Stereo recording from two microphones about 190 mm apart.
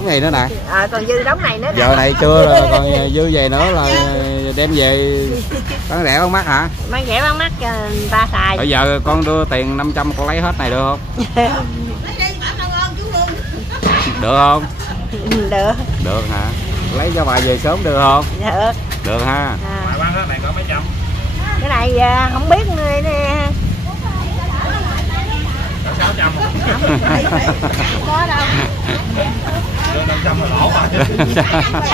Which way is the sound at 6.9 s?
Centre (ahead or behind).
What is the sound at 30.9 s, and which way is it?
Speech, 5° left (ahead or behind).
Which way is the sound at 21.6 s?
5° left (ahead or behind).